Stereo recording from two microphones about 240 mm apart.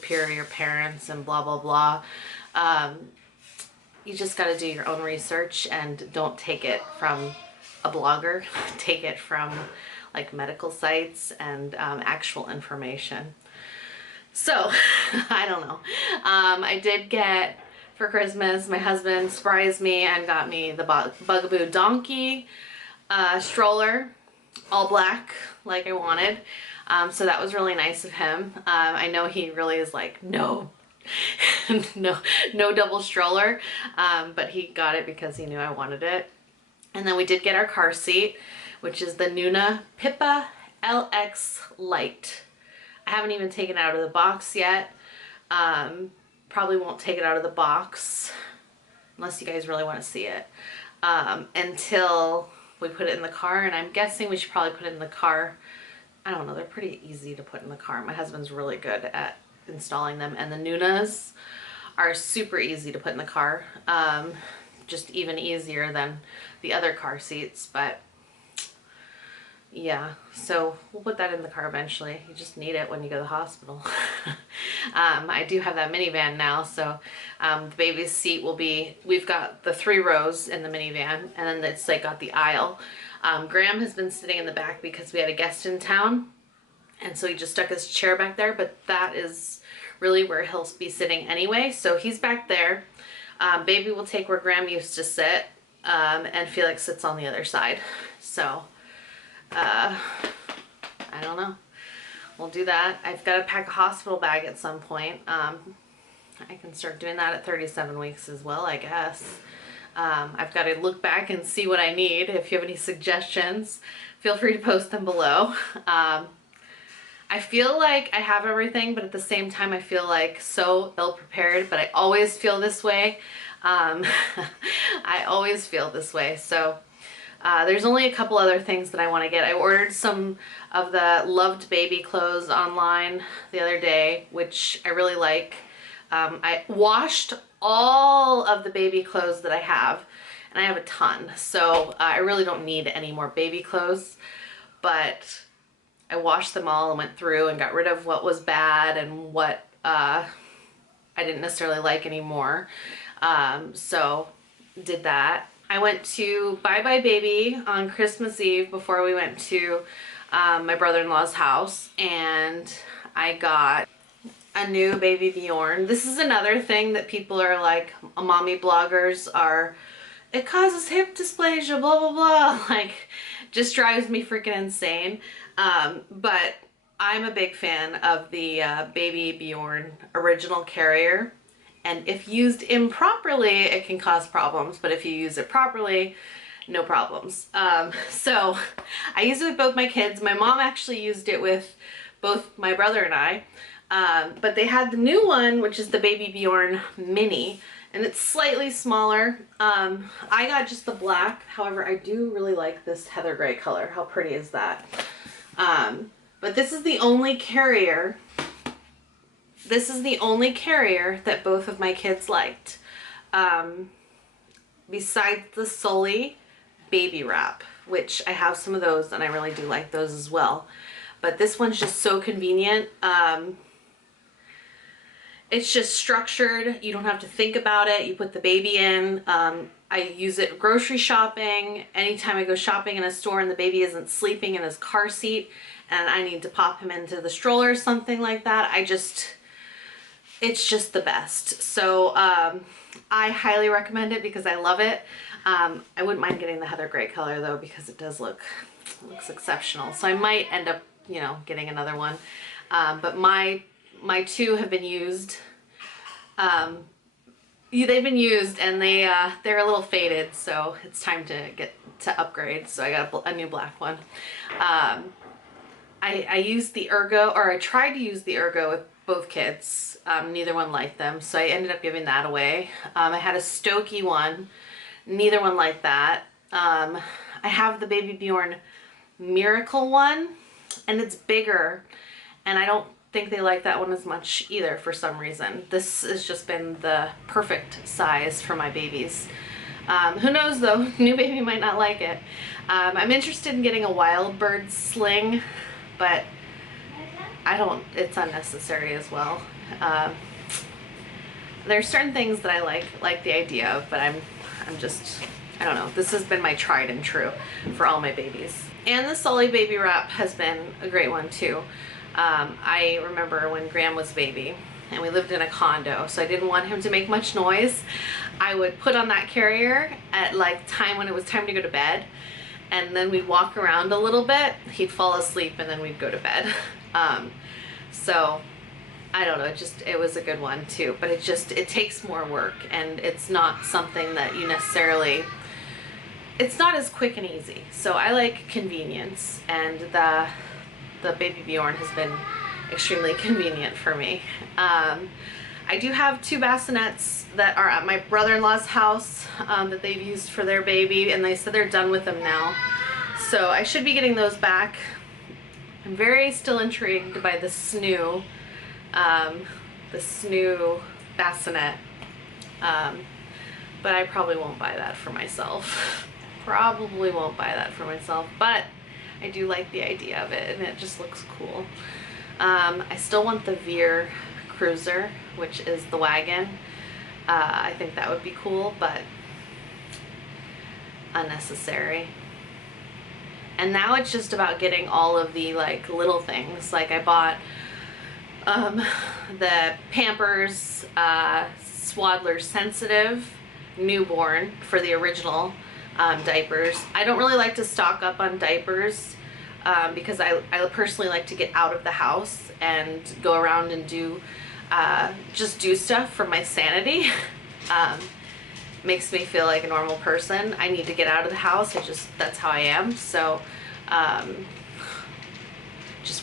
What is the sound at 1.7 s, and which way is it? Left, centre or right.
A woman's voice, centre.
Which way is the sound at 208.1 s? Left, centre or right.
Centre.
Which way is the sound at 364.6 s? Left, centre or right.
Centre.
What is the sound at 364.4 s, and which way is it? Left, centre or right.
Speech, right.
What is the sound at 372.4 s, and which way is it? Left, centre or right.
A woman's voice, centre.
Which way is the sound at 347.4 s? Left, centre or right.
Centre.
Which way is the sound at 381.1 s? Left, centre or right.
Centre.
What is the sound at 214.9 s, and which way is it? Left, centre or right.
Speech, centre.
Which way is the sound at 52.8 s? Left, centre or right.
Centre.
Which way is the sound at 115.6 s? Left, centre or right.
Centre.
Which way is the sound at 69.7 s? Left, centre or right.
Centre.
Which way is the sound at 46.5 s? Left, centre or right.
Centre.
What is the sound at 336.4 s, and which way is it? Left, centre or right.
A woman's voice, centre.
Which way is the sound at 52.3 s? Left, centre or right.
Right.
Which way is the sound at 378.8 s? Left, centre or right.
Centre.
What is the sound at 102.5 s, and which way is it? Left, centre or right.
A woman's voice, centre.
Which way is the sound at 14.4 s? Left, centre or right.
Centre.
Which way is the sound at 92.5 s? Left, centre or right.
Centre.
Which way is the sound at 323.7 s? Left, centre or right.
Centre.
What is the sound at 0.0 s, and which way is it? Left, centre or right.
Speech, centre.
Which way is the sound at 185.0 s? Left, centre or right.
Centre.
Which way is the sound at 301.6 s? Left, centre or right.
Centre.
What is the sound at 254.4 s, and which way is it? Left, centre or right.
Speech, centre.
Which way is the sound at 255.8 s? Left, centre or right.
Centre.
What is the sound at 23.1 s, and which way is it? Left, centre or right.
A woman's voice, centre.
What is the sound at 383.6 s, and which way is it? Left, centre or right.
A woman's voice, centre.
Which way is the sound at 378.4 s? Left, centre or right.
Right.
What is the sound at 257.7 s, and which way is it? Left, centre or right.
Speech, centre.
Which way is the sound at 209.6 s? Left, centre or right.
Centre.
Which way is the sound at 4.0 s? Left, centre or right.
Centre.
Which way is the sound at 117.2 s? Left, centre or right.
Centre.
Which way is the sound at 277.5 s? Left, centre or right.
Centre.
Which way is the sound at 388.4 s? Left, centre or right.
Centre.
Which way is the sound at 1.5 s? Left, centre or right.
Right.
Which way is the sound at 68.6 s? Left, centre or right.
Centre.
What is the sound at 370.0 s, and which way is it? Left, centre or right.
Speech, centre.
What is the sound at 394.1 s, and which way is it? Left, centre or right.
A woman's voice, centre.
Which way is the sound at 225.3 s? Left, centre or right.
Centre.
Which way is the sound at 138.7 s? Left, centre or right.
Centre.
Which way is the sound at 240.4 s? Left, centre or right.
Centre.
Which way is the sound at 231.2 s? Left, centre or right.
Centre.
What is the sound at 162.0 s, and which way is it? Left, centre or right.
A woman's voice, centre.